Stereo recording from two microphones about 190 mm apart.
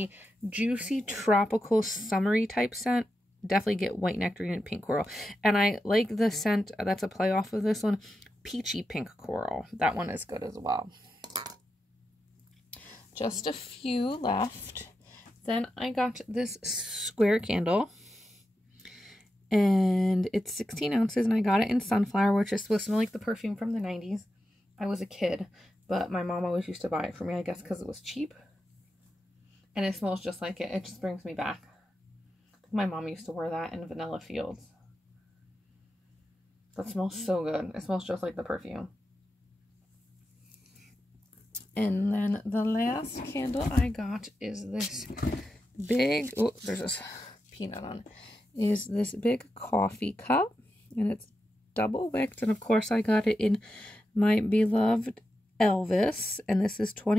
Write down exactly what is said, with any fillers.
juicy, tropical, summery type scent, definitely get white nectarine and pink coral. And I like the scent that's a play off of this one, peachy pink coral. That one is good as well. Just a few left. Then I got this square candle. And it's sixteen ounces, and I got it in Sunflower, which is supposed to smell like the perfume from the nineties. I was a kid, but my mom always used to buy it for me, I guess because it was cheap. And it smells just like it. It just brings me back. My mom used to wear that in Vanilla Fields. That smells so good. It smells just like the perfume. And then the last candle I got is this big, oh, there's this peanut on it, is this big coffee cup. And it's double wicked. And of course I got it in my beloved Elvis. And this is twenty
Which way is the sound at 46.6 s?
Centre (ahead or behind).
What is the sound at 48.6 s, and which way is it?
Speech, 10° left (ahead or behind).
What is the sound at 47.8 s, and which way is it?
Speech, 35° left (ahead or behind).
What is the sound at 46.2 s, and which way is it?
Speech, 10° right (ahead or behind).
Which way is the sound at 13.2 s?
30° left (ahead or behind).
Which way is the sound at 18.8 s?
Centre (ahead or behind).